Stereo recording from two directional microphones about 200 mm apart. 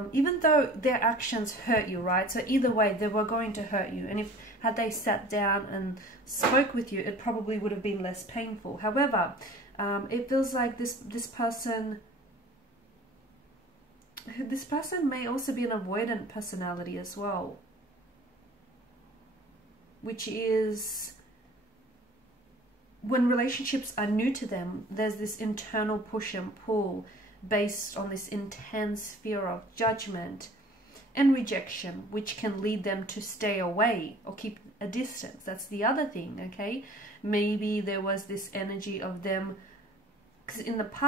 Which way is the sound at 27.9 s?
40° left (ahead or behind).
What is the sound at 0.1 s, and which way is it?
Speech, 45° left (ahead or behind).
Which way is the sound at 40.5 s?
45° left (ahead or behind).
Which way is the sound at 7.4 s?
30° left (ahead or behind).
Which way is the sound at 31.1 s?
45° left (ahead or behind).